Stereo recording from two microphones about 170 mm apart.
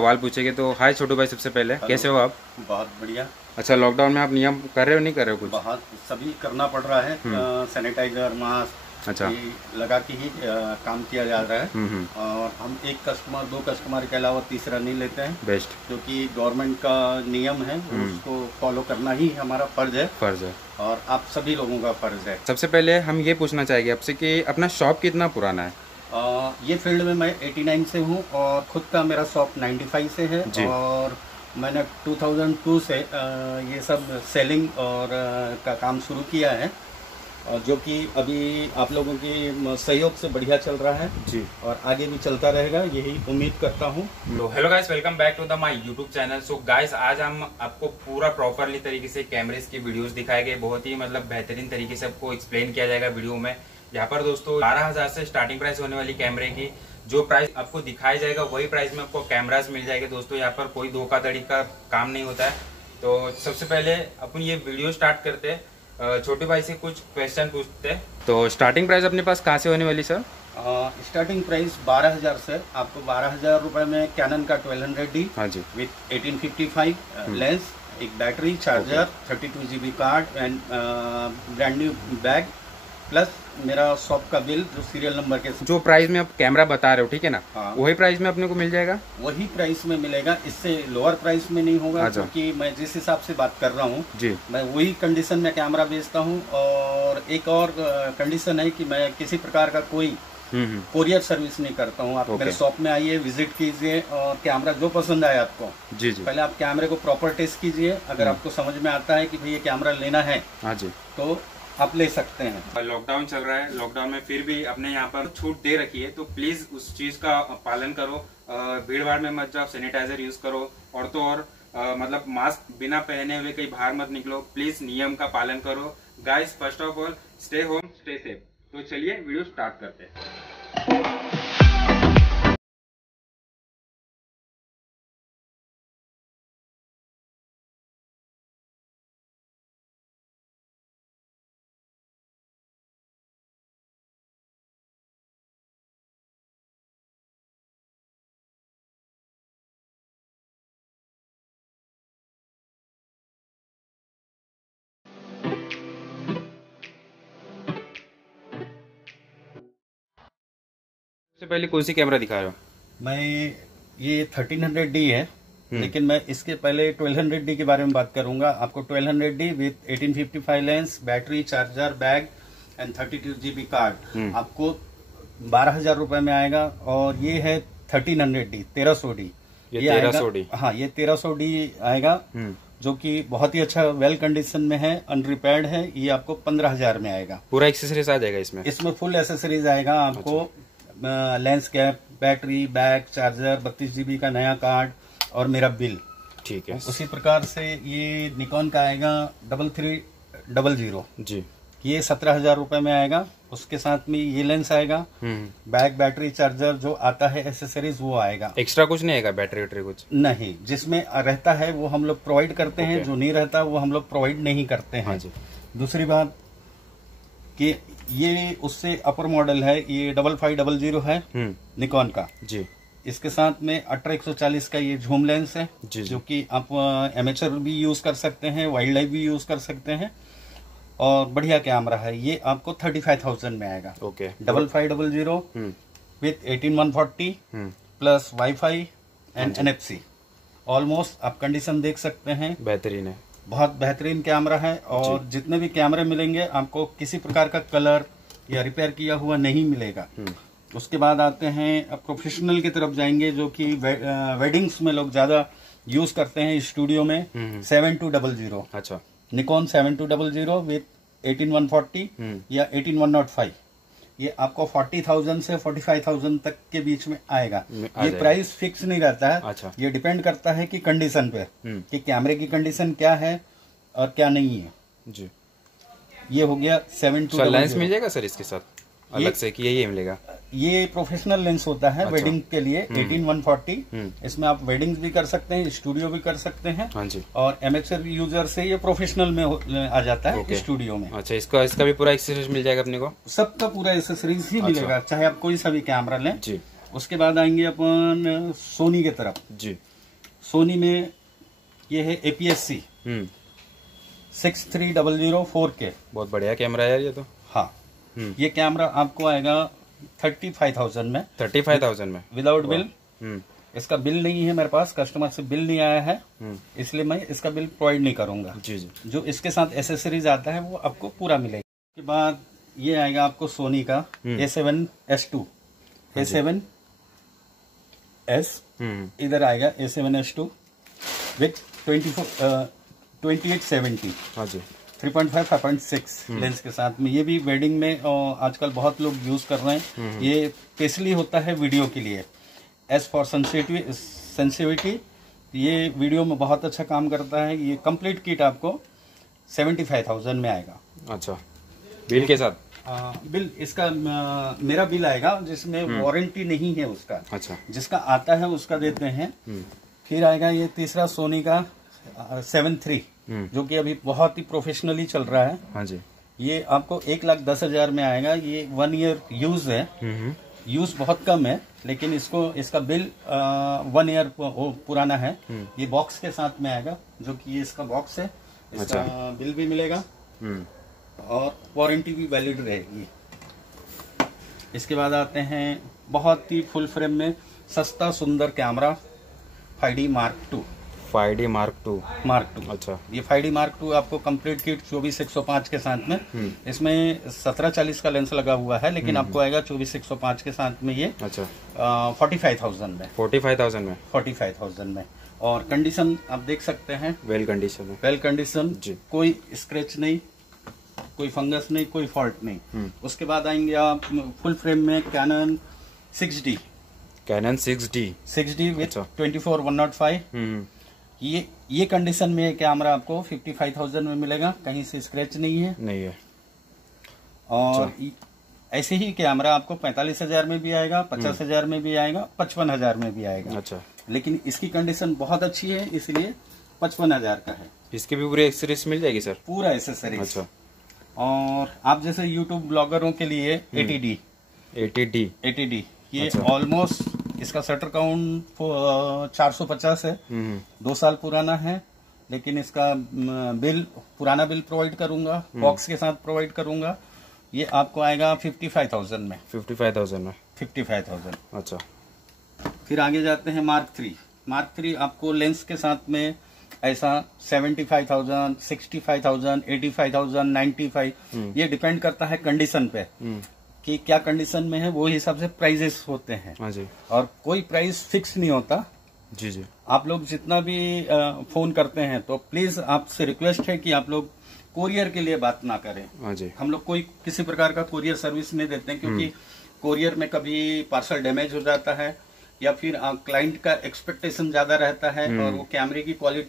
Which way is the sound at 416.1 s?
5° left (ahead or behind).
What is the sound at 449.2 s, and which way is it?
Speech, 15° left (ahead or behind).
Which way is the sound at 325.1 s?
15° right (ahead or behind).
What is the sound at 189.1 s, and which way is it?
Speech, 15° right (ahead or behind).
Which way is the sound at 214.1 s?
5° left (ahead or behind).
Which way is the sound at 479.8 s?
15° left (ahead or behind).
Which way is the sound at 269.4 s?
Centre (ahead or behind).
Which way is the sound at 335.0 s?
20° right (ahead or behind).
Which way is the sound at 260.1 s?
30° right (ahead or behind).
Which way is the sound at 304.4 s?
15° right (ahead or behind).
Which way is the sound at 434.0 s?
20° left (ahead or behind).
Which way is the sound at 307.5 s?
Centre (ahead or behind).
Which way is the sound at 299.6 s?
Centre (ahead or behind).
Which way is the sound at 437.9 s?
Centre (ahead or behind).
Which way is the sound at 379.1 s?
40° left (ahead or behind).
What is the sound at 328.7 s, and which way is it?
Speech, 5° left (ahead or behind).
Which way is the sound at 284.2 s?
25° right (ahead or behind).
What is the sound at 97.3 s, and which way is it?
Speech, centre (ahead or behind).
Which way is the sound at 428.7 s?
Centre (ahead or behind).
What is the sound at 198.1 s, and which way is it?
Speech, 15° right (ahead or behind).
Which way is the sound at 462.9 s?
Centre (ahead or behind).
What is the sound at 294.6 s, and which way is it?
Speech, 5° left (ahead or behind).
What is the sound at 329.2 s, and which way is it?
Speech, 15° right (ahead or behind).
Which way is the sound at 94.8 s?
Centre (ahead or behind).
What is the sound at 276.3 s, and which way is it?
Speech, 25° right (ahead or behind).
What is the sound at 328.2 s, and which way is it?
Speech, 10° right (ahead or behind).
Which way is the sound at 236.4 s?
Centre (ahead or behind).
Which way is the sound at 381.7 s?
45° left (ahead or behind).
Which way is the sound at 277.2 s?
Centre (ahead or behind).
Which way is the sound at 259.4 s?
25° right (ahead or behind).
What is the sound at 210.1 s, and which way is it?
Speech, 15° right (ahead or behind).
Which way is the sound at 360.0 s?
20° right (ahead or behind).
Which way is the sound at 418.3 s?
15° right (ahead or behind).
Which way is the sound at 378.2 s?
20° left (ahead or behind).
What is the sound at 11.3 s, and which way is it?
Speech, 5° left (ahead or behind).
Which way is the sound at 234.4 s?
10° right (ahead or behind).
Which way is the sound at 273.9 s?
30° right (ahead or behind).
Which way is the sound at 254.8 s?
Centre (ahead or behind).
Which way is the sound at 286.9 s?
5° left (ahead or behind).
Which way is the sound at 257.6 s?
15° right (ahead or behind).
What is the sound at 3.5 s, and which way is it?
Speech, 5° left (ahead or behind).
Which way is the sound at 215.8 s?
10° right (ahead or behind).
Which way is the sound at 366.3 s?
15° right (ahead or behind).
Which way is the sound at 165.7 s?
5° right (ahead or behind).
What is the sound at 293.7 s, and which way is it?
Speech, 20° left (ahead or behind).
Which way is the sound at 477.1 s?
20° left (ahead or behind).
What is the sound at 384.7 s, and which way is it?
Speech, 5° right (ahead or behind).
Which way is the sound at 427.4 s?
20° right (ahead or behind).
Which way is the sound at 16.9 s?
5° left (ahead or behind).